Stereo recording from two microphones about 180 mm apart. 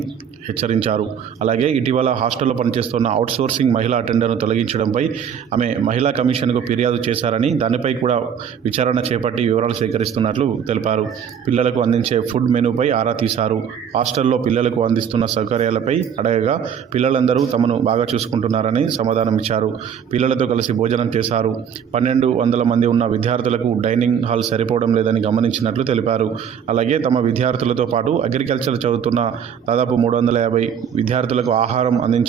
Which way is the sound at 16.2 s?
35° right (ahead or behind).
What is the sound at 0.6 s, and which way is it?
A man's voice, 40° right (ahead or behind).